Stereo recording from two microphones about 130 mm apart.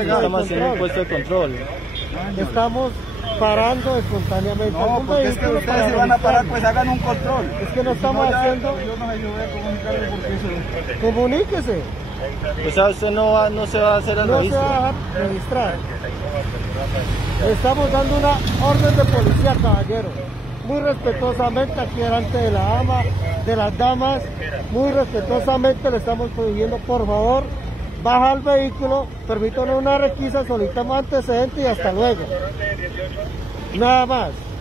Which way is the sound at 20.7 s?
15° left (ahead or behind).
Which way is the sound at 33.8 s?
15° left (ahead or behind).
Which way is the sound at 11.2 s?
15° left (ahead or behind).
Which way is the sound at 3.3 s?
15° left (ahead or behind).